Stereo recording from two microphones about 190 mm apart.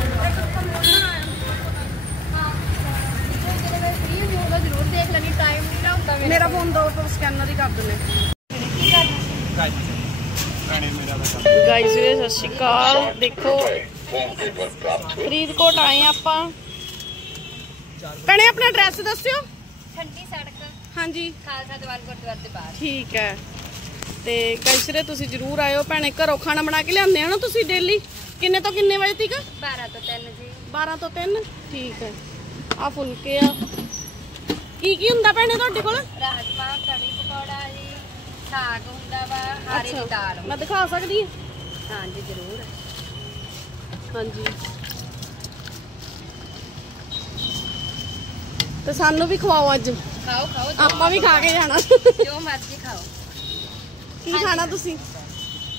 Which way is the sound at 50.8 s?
30° right (ahead or behind).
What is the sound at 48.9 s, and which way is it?
Speech, 15° right (ahead or behind).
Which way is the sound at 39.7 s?
15° right (ahead or behind).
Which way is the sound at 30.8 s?
5° right (ahead or behind).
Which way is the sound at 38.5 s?
10° right (ahead or behind).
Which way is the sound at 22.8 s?
5° left (ahead or behind).